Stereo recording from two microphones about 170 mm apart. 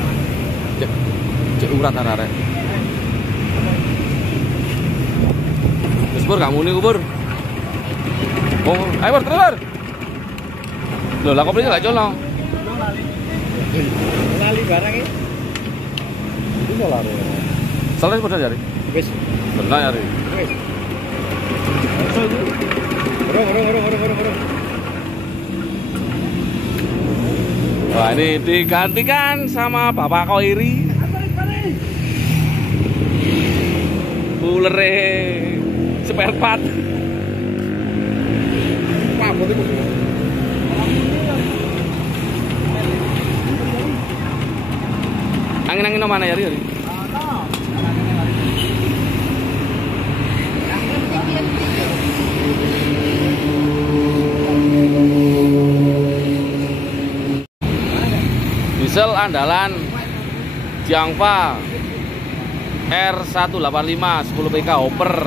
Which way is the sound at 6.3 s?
5° right (ahead or behind).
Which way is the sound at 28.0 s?
5° right (ahead or behind).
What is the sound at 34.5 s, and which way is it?
Speech, 5° right (ahead or behind).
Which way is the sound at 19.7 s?
10° right (ahead or behind).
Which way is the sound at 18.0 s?
15° right (ahead or behind).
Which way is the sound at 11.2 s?
5° right (ahead or behind).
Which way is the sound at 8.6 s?
5° right (ahead or behind).